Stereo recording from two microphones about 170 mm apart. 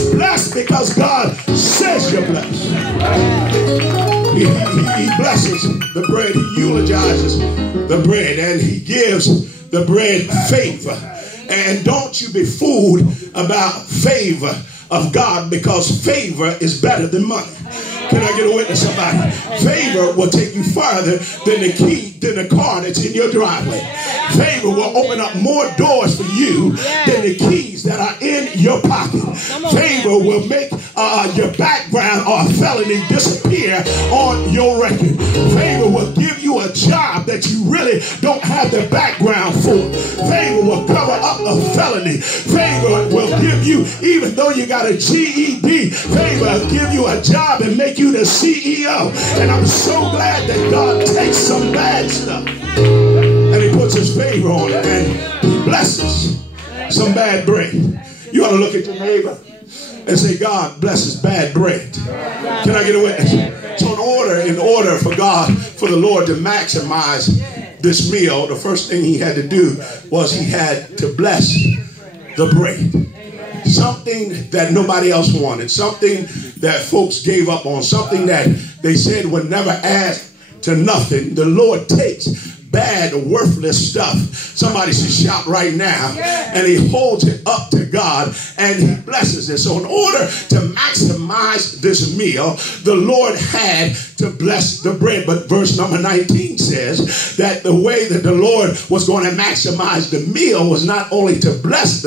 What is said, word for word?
Blessed because God says you're blessed. He, he, he blesses the bread. He eulogizes the bread. And he gives the bread favor. And don't you be fooled about favor of God, because favor is better than money. Can I get a witness, somebody? Favor will take you farther than the key, than the car that's in your driveway. Favor will open up more doors for you than the keys that are in your pocket. Favor will make uh, your background or felony disappear on your record. Favor will give you a job that you really don't have the background for. Favor will cover up a felony. Favor will give you, even though you got a G E D, favor will give you a job and make you the C E O. And I'm so glad that God takes some bad stuff and he puts his favor on it and he blesses some bad bread. You ought to look at your neighbor and say, God blesses bad bread. Can I get a witness? So in order, in order for God, for the Lord to maximize this meal, the first thing he had to do was he had to bless the bread. Something that nobody else wanted. Something that folks gave up on. Something that they said would never add to nothing. The Lord takes bad, worthless stuff. Somebody should shout right now. And he holds it up to God and he blesses it. So in order to maximize this meal, the Lord had to bless the bread. But verse number nineteen says that the way that the Lord was going to maximize the meal was not only to bless the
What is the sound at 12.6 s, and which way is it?
A man's voice, 50° left (ahead or behind).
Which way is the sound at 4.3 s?
50° left (ahead or behind).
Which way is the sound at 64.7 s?
50° left (ahead or behind).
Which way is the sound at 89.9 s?
50° left (ahead or behind).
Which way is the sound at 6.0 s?
50° left (ahead or behind).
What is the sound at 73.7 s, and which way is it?
A man's voice, 50° left (ahead or behind).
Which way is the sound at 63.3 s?
30° left (ahead or behind).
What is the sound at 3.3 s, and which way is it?
Music, 30° left (ahead or behind).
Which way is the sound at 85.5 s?
50° left (ahead or behind).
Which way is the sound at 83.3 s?
50° left (ahead or behind).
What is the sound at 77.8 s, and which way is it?
A man's voice, 50° left (ahead or behind).